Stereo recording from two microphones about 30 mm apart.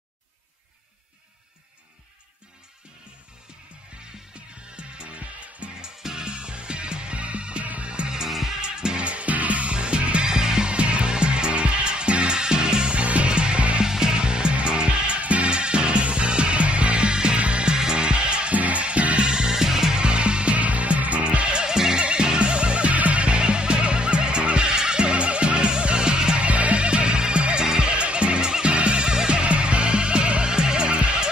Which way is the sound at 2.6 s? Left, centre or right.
Right.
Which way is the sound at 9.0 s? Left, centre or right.
Right.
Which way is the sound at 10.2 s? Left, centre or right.
Right.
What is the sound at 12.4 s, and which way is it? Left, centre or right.
Music, right.